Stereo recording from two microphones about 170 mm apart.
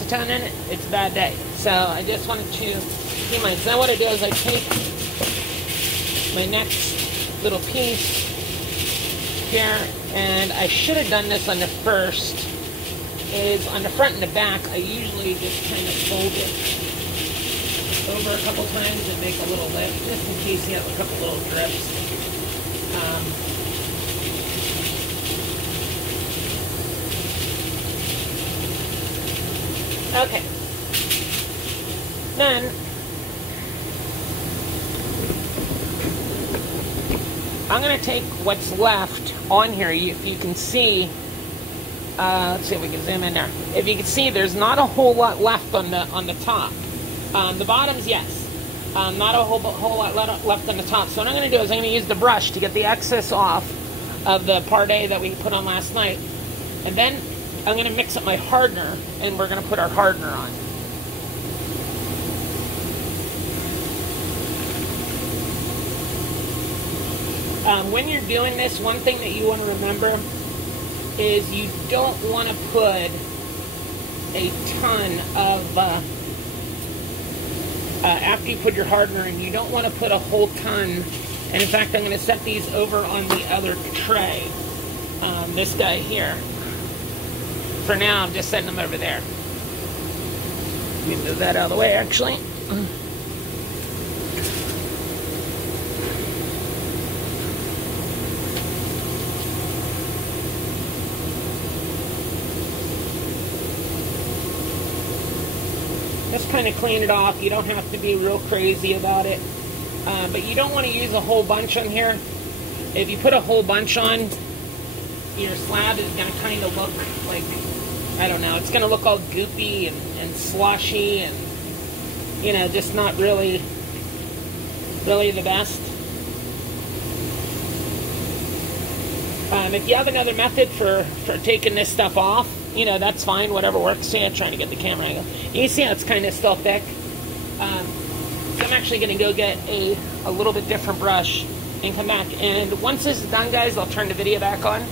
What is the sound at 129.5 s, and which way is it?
Speech, 45° right (ahead or behind).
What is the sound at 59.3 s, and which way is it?
Speech, 25° right (ahead or behind).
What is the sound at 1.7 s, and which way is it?
Speech, 25° right (ahead or behind).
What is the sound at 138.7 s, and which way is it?
Speech, 50° right (ahead or behind).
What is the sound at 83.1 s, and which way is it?
Speech, 50° right (ahead or behind).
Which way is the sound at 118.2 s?
45° right (ahead or behind).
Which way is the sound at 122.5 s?
55° right (ahead or behind).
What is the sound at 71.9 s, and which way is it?
Speech, 50° right (ahead or behind).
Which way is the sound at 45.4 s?
25° right (ahead or behind).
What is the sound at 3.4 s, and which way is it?
Speech, 30° right (ahead or behind).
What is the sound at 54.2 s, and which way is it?
A man's voice, 40° right (ahead or behind).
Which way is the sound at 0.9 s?
10° right (ahead or behind).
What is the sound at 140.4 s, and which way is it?
A woman's voice, 20° right (ahead or behind).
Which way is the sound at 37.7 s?
25° right (ahead or behind).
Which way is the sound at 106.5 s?
45° right (ahead or behind).